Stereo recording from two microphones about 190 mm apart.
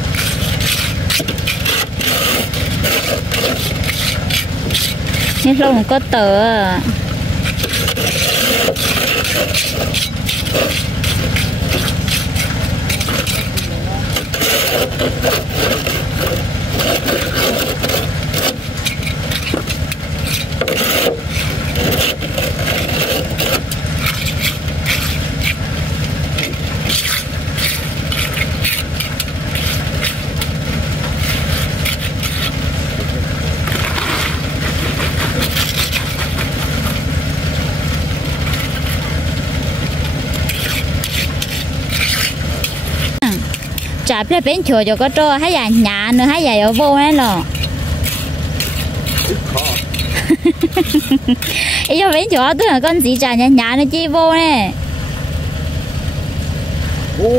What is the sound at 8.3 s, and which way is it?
Vehicle, 30° left (ahead or behind).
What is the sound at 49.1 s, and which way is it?
Vehicle, 10° left (ahead or behind).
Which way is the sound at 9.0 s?
30° left (ahead or behind).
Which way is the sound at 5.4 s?
Centre (ahead or behind).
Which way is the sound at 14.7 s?
25° left (ahead or behind).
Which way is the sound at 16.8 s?
25° left (ahead or behind).